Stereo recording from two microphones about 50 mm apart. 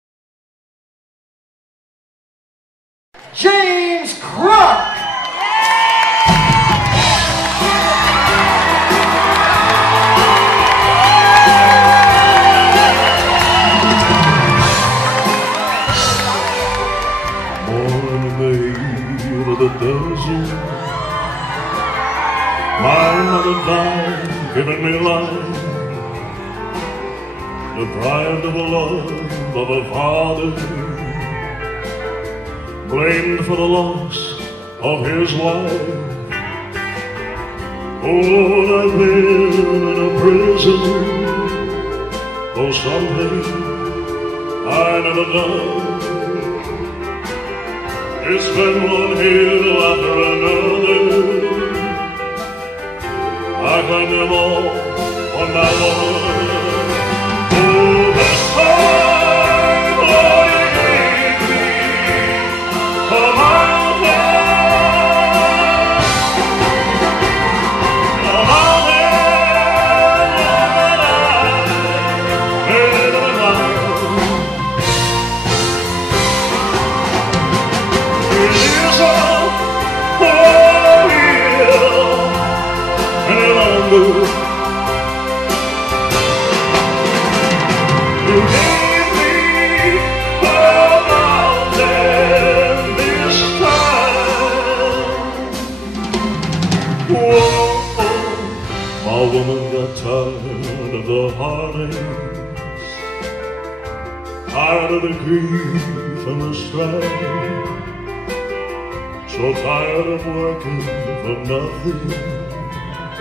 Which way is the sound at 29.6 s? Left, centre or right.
Right.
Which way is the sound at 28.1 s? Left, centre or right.
Right.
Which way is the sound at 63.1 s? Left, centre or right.
Centre.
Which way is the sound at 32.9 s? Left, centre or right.
Right.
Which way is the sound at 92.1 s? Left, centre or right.
Right.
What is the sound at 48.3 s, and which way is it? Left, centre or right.
Music, right.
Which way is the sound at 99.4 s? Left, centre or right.
Right.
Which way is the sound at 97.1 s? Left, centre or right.
Right.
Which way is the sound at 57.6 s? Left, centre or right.
Right.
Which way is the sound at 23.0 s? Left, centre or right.
Centre.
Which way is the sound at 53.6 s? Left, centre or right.
Right.